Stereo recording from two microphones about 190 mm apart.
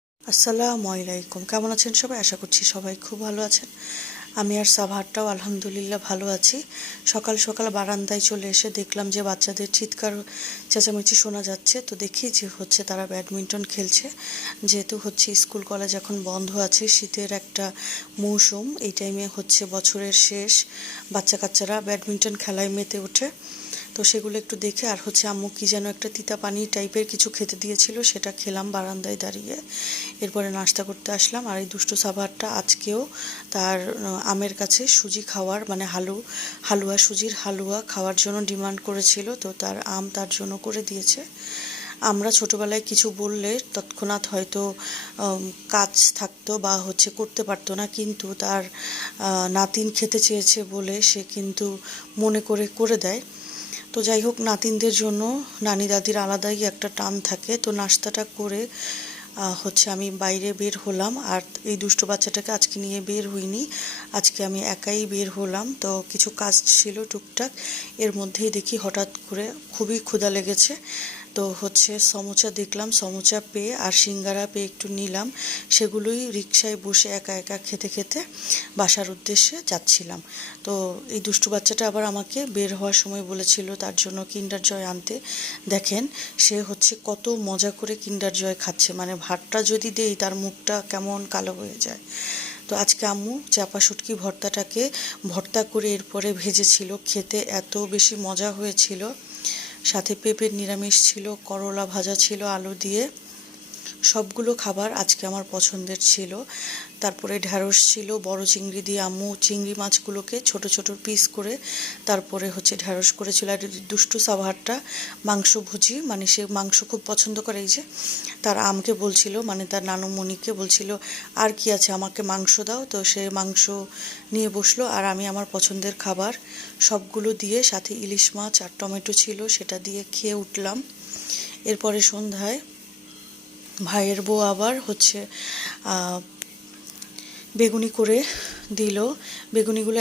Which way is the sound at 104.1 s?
5° right (ahead or behind).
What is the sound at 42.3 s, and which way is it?
A woman's voice, 25° right (ahead or behind).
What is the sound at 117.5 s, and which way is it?
Speech, centre (ahead or behind).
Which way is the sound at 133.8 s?
Centre (ahead or behind).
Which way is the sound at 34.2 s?
Centre (ahead or behind).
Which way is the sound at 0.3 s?
10° right (ahead or behind).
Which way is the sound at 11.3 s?
5° left (ahead or behind).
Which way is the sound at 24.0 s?
5° left (ahead or behind).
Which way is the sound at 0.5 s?
5° left (ahead or behind).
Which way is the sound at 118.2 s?
5° left (ahead or behind).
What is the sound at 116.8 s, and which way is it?
Speech, 25° right (ahead or behind).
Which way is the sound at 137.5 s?
5° left (ahead or behind).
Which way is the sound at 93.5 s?
Centre (ahead or behind).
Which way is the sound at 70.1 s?
5° left (ahead or behind).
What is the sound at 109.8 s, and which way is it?
Speech, 5° left (ahead or behind).